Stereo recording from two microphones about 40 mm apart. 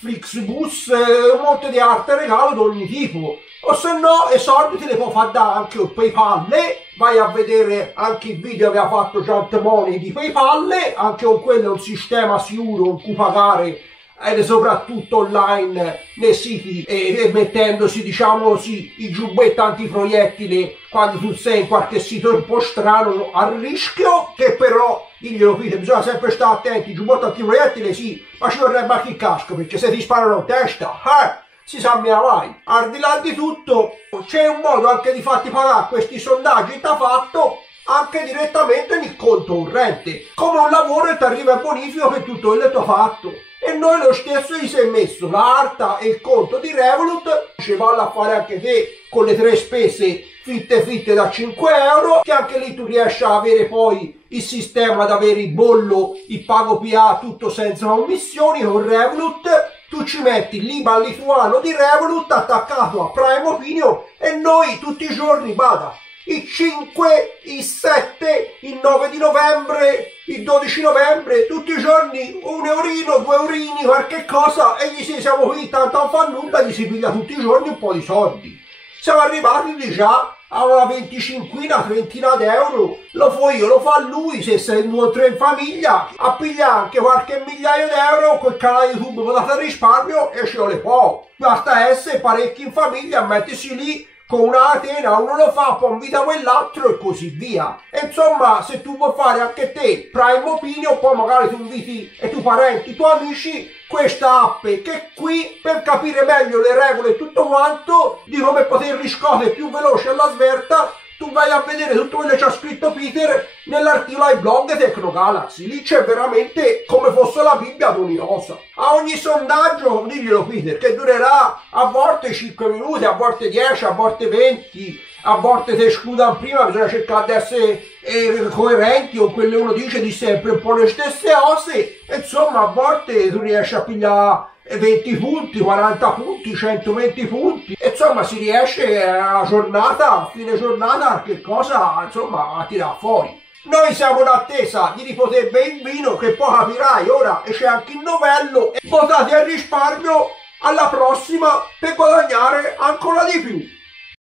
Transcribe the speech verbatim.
Flixbus, eh, un monte di arte regalo di ogni tipo. O se no, i soldi te li può far dare anche il PayPal. Vai a vedere anche i video che ha fatto Giantemoni di PayPal, anche con quello è un sistema sicuro in cui pagare, e soprattutto online nei siti, e, e mettendosi, diciamo così, i giubbetti antiproiettili quando tu sei in qualche sito un po' strano a rischio, che però diglielo Peter, bisogna sempre stare attenti. I giubbetti antiproiettili sì, ma ci vorrebbe anche il casco, perché se ti sparano in testa, eh, si sa mai. Al di là di tutto c'è un modo anche di farti pagare questi sondaggi, t'ha fatto anche direttamente nel conto corrente, come un lavoro, e ti arriva il bonifico per tutto quello che ti ho fatto. E noi lo stesso gli si è messo l'Arta e il conto di Revolut, ci vale a fare anche te con le tre spese fitte fitte da cinque euro, che anche lì tu riesci a avere poi il sistema ad avere il bollo, il pago P A, tutto senza commissioni con Revolut. Tu ci metti l'I B A N lituano di Revolut attaccato a Prime Opinion e noi tutti i giorni, bada, il cinque, il sette, il nove di novembre, il dodici novembre, tutti i giorni un eurino, due eurini, qualche cosa, e gli si siamo qui, tanto non fa nulla, gli si piglia tutti i giorni un po' di soldi. Siamo arrivati di già a una venticinquina, trentina d'euro. Lo fo io, lo fa lui, se sei due o tre in famiglia, a pigliare anche qualche migliaio d'euro, quel canale YouTube votate risparmio e ce lo le può. Basta essere parecchi in famiglia, mettersi lì con una catena, uno lo fa, poi invita quell'altro e così via. E insomma, se tu vuoi fare anche te Prime Opinion, poi magari tu inviti i tuoi parenti, i tuoi amici, questa app che è qui per capire meglio le regole e tutto quanto, di come poter riscuotere più veloce alla svelta, tu vai a vedere tutto quello che c'ha scritto Peter nell'articolo ai blog Tecnogalaxy. Lì c'è veramente come fosse la Bibbia ad ogni cosa. A ogni sondaggio, diglielo Peter, che durerà a volte cinque minuti, a volte dieci, a volte venti, a volte ti escludano prima, bisogna cercare di essere eh, coerenti con quello che uno dice di sempre un po' le stesse cose. Insomma, a volte tu riesci a pigliare venti punti, quaranta punti, centoventi punti, insomma si riesce a giornata, a fine giornata, che cosa, insomma, a tirare fuori. Noi siamo in attesa di ripoter bere il vino, che poi capirai, ora c'è anche il novello, e votate al risparmio alla prossima per guadagnare ancora di più.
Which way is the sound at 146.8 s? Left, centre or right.
Centre.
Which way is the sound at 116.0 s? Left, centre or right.
Centre.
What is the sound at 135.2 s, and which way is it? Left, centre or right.
Speech, centre.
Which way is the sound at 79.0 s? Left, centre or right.
Centre.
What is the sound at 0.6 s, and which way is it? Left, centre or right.
A man's voice, centre.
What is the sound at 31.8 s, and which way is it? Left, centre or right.
Speech, left.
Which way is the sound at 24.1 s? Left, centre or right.
Centre.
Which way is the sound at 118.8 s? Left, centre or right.
Centre.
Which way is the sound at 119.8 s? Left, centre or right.
Centre.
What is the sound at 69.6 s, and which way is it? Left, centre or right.
Speech, centre.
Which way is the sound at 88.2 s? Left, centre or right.
Centre.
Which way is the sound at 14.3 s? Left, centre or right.
Centre.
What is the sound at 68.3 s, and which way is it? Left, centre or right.
Speech, centre.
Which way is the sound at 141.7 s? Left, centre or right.
Centre.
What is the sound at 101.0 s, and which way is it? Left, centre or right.
Speech, centre.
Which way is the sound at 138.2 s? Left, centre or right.
Centre.